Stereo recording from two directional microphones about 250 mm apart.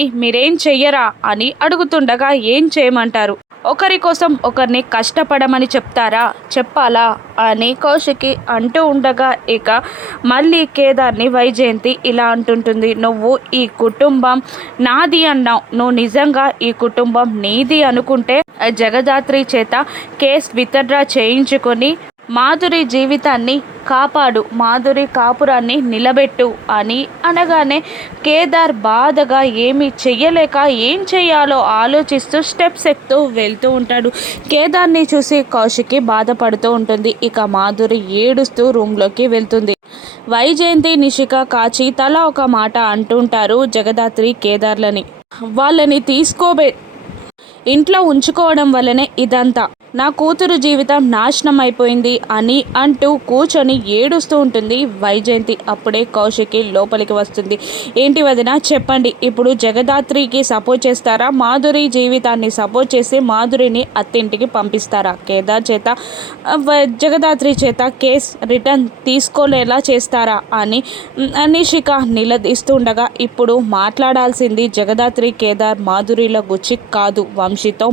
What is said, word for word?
మీరేం చెయ్యరా అని అడుగుతుండగా ఏం చేయమంటారు, ఒకరి కోసం ఒకరిని కష్టపడమని చెప్తారా, చెప్పాలా అని కౌశికి అంటూ ఉండగా ఇక మళ్ళీ కేదార్ని వైజయంతి ఇలా అంటుంటుంది. నువ్వు ఈ కుటుంబం నాది అన్నావు, నువ్వు నిజంగా ఈ కుటుంబం నీది అనుకుంటే జగదాత్రి చేత కేస్ విత్డ్రా చేయించుకొని మాధురి జీవితాన్ని కాపాడు, మాధురి కాపురాన్ని నిలబెట్టు అని అనగానే కేదార్ బాధగా ఏమీ చెయ్యలేక ఏం చెయ్యాలో ఆలోచిస్తూ స్టెప్స్ ఎక్కుతూ వెళ్తూ ఉంటాడు. కేదార్ని చూసి కౌశికి బాధపడుతూ ఉంటుంది. ఇక మాధురి ఏడుస్తూ రూమ్లోకి వెళ్తుంది. వైజయంతి, నిషిక, కాచి తల ఒక మాట అంటుంటారు జగదాత్రి కేదార్లని. వాళ్ళని తీసుకోబే ఇంట్లో ఉంచుకోవడం వల్లనే ఇదంతా, నా కూతురు జీవితం నాశనం అయిపోయింది అని అంటూ కూర్చొని ఏడుస్తూ ఉంటుంది వైజయంతి. అప్పుడే కౌశికి లోపలికి వస్తుంది. ఏంటి వదిన చెప్పండి, ఇప్పుడు జగదాత్రికి సపోర్ట్ చేస్తారా, మాధురి జీవితాన్ని సపోర్ట్ చేసి మాధురిని అత్తింటికి పంపిస్తారా, కేదార్ చేత జగదాత్రి చేత కేస్ రిటర్న్ తీసుకోలేలా చేస్తారా అని నిషిక నిలదీస్తుండగా, ఇప్పుడు మాట్లాడాల్సింది జగదాత్రి కేదార్ మాధురిల గురించి కాదు, వంశీతో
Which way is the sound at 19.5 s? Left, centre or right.
Centre.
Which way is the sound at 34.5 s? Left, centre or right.
Centre.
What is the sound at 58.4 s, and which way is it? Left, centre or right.
A woman's voice, centre.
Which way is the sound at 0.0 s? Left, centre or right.
Centre.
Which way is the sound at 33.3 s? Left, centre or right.
Right.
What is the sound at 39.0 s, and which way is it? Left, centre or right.
Speech, centre.